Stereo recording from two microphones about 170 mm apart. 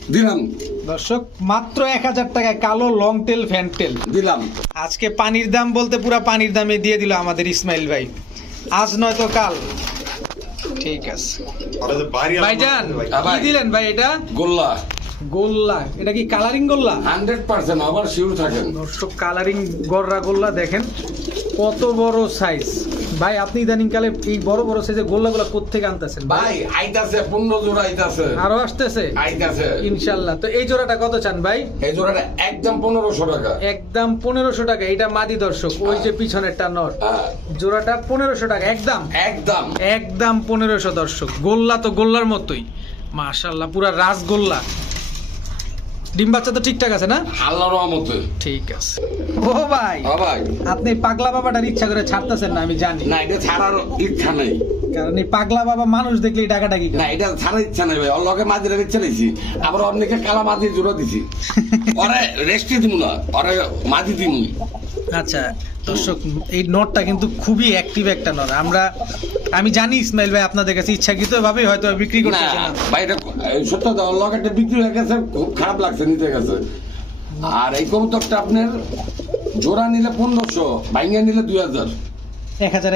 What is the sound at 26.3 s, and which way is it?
Speech, 60° right (ahead or behind).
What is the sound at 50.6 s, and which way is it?
Speech, 10° left (ahead or behind).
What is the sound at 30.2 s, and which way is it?
Speech, 25° left (ahead or behind).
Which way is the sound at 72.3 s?
30° right (ahead or behind).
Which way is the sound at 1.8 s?
15° left (ahead or behind).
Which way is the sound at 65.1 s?
10° left (ahead or behind).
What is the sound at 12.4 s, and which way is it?
A man's voice, 30° left (ahead or behind).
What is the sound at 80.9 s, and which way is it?
A man's voice, 40° right (ahead or behind).